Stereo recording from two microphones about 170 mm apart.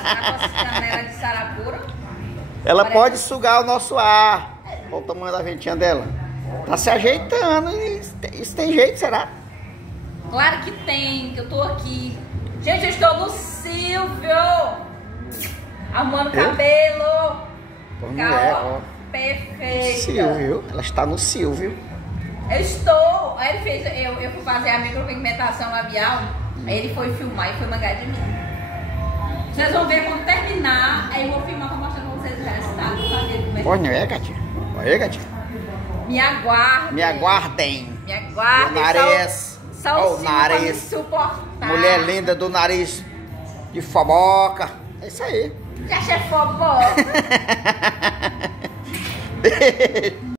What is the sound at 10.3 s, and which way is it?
A woman's voice, 25° left (ahead or behind).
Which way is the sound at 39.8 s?
15° left (ahead or behind).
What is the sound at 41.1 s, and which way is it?
A woman's voice, 20° left (ahead or behind).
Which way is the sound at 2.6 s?
10° left (ahead or behind).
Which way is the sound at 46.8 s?
5° left (ahead or behind).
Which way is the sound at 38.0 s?
15° left (ahead or behind).